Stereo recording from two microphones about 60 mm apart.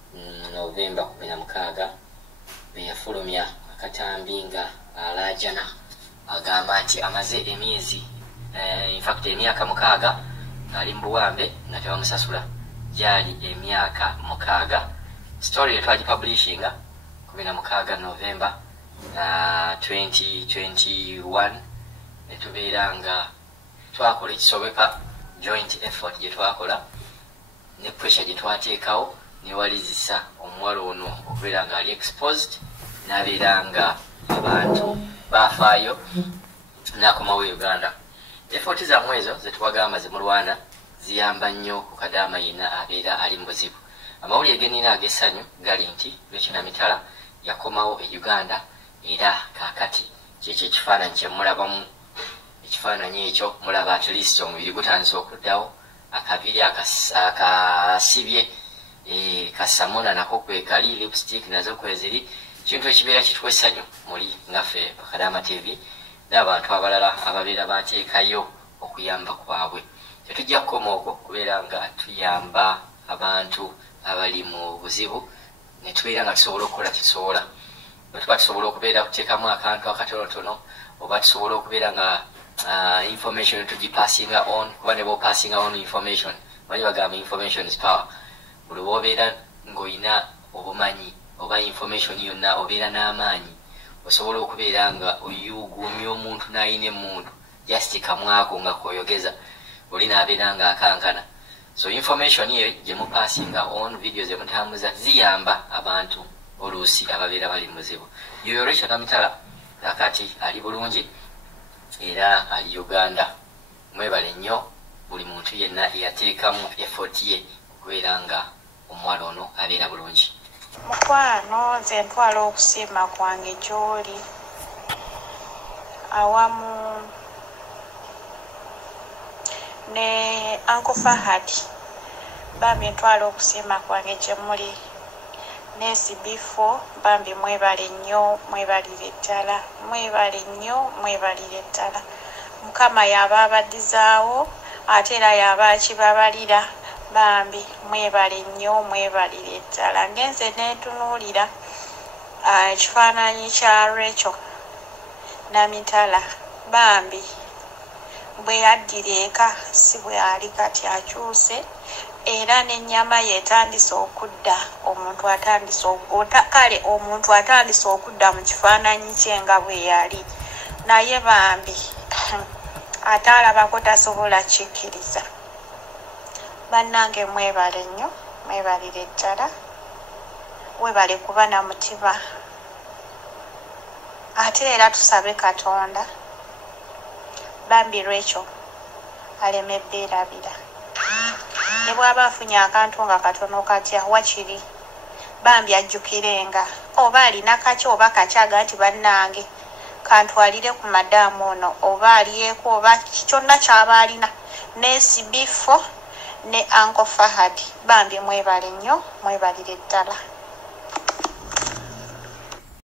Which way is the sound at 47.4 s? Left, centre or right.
Left.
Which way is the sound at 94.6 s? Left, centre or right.
Left.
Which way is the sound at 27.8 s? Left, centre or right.
Left.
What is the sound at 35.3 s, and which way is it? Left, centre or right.
Speech, left.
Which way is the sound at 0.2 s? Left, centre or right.
Left.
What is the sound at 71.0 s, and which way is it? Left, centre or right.
Speech, left.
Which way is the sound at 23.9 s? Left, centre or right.
Left.